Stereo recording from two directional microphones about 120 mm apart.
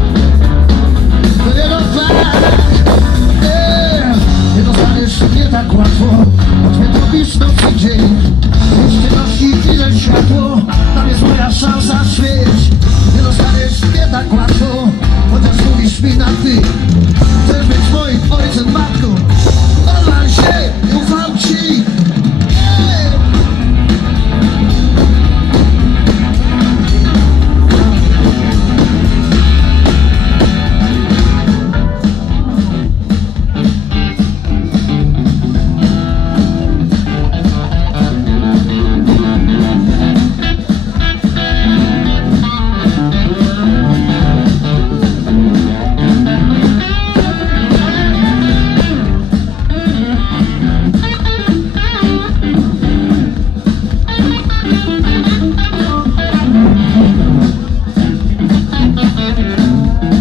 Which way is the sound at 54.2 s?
50° right (ahead or behind).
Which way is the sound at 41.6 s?
45° right (ahead or behind).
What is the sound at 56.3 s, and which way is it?
Music, 45° right (ahead or behind).